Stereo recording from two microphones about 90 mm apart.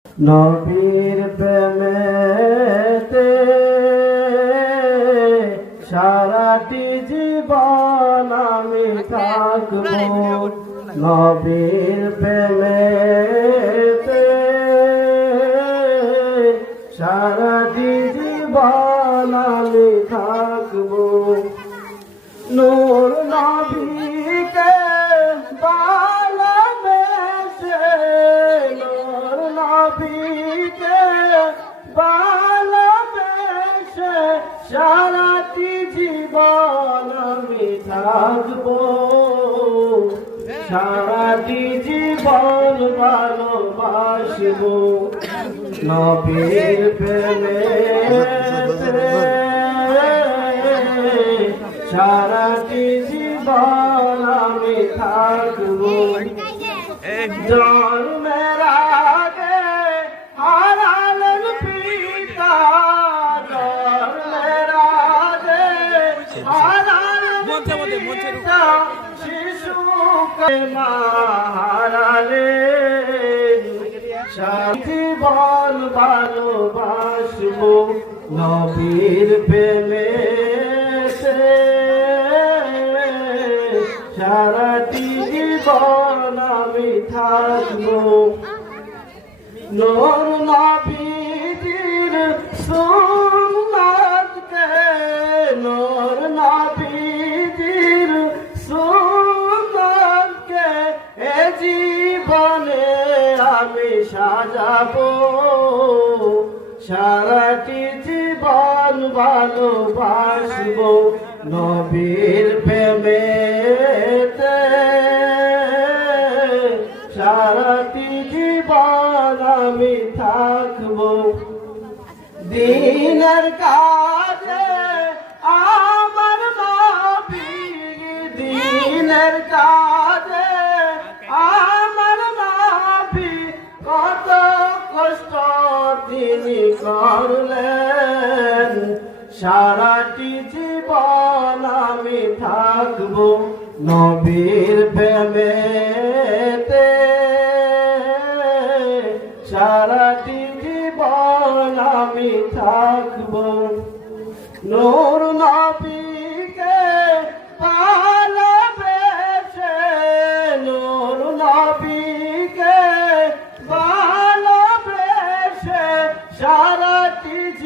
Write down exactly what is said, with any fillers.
নবীর প্রেমেতে সারাটি জীবন আমি থাকব, নবীর প্রেমেতে সারাটি জীবন আমি থাকব। নূর নবীকে ভালোবেসে, নূর নবীকে ভালোবেসে সারাটি জীবন আমি থাকব, সারাটি জীবন ভালোবাসব। নবীর প্রেমেতে সারাটি জীবন আমি থাকব। জন্মের আগে হারালেন পিতা, জন্মের আগে হারালেন পিতা, শিশুকে মা হারালেন, জীবন ভালোবাসব। নবীর প্রেমেতে সারাটি জীবন আমি থাকব। নূর নবীর সুন্নাতকে, নূর নবীর সুন্নাতকে এ জীবনে আমি সাজাব, সারাটি জীবন ভালোবাসব। নবীর প্রেমেতে সারাটি জীবন আমি থাকব। দিনের কাজে আমার নবী, দিনের কাজে আমার নবী কত কষ্ট তিনি করলেন, সারাটি জীবন আমি থাকব। নবীর প্রেমেতে সারাটি জীবন আমি থাকব। নূর নবীকে ভালোবেসে, নূর নবীকে ভালোবেসে সারাটি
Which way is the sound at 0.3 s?
45° left (ahead or behind).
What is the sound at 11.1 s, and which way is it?
Mantra, 25° left (ahead or behind).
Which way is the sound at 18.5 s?
30° left (ahead or behind).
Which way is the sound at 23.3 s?
Centre (ahead or behind).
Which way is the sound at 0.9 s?
50° left (ahead or behind).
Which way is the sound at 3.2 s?
45° left (ahead or behind).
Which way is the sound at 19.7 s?
25° left (ahead or behind).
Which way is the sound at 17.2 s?
35° left (ahead or behind).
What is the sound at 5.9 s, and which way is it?
Mantra, 40° left (ahead or behind).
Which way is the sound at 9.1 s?
5° left (ahead or behind).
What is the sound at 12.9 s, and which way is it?
Music, 35° left (ahead or behind).